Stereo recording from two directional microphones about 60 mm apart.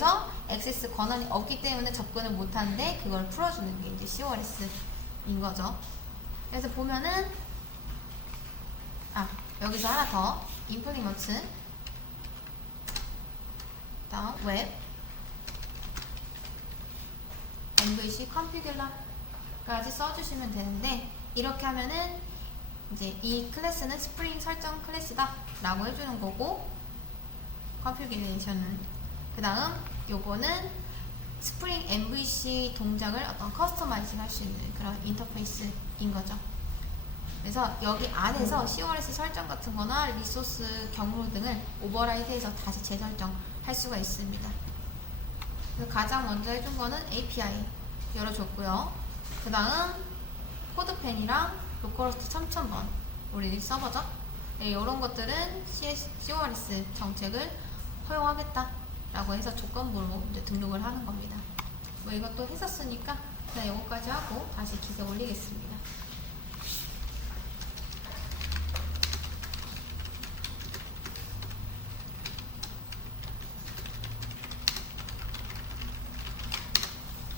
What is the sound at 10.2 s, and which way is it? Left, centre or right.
A woman's voice, right.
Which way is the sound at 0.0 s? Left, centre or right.
Right.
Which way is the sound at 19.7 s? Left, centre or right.
Right.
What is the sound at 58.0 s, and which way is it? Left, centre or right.
A woman's voice, right.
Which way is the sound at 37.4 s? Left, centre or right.
Right.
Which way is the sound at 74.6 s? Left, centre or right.
Right.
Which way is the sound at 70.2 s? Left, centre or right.
Right.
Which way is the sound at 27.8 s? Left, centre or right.
Right.